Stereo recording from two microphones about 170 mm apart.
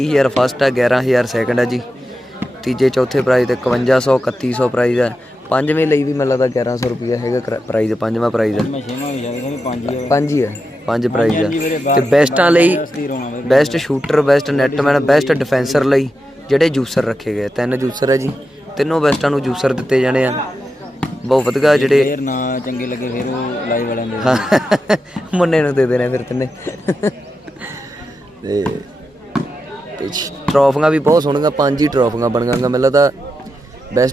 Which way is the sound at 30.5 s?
Centre (ahead or behind).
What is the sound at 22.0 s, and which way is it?
Mantra, 55° left (ahead or behind).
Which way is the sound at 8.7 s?
45° left (ahead or behind).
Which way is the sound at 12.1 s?
5° right (ahead or behind).